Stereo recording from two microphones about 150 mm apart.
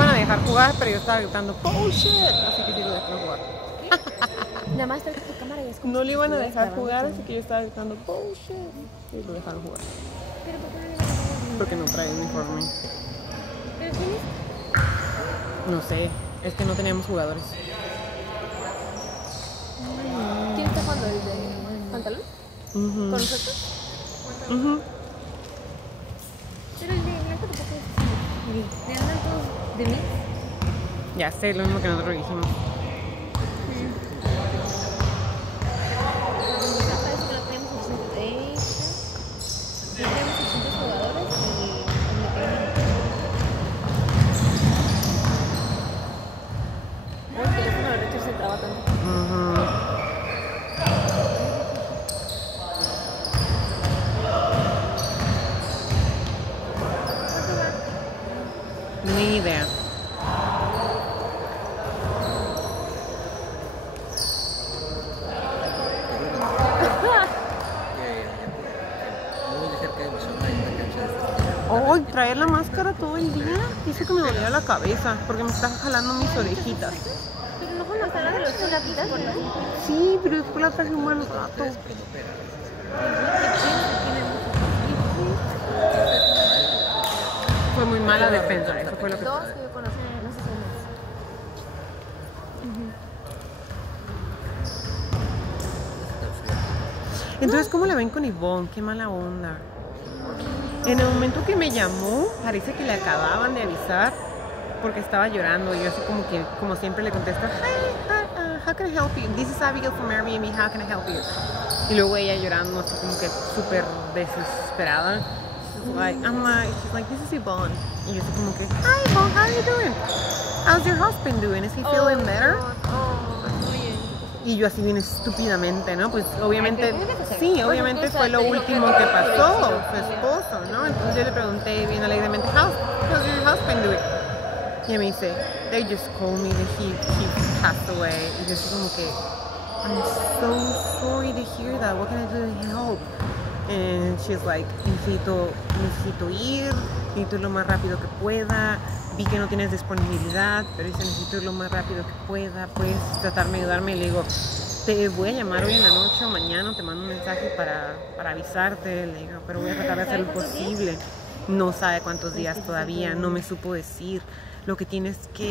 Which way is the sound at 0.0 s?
10° left (ahead or behind).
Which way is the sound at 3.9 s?
25° left (ahead or behind).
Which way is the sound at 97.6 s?
30° left (ahead or behind).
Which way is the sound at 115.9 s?
35° left (ahead or behind).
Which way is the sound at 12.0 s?
25° left (ahead or behind).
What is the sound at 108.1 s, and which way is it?
A woman's voice, 25° left (ahead or behind).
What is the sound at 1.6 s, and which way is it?
Speech, 25° left (ahead or behind).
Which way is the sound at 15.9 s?
25° left (ahead or behind).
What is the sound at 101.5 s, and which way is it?
A woman's voice, 35° left (ahead or behind).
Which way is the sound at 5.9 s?
30° left (ahead or behind).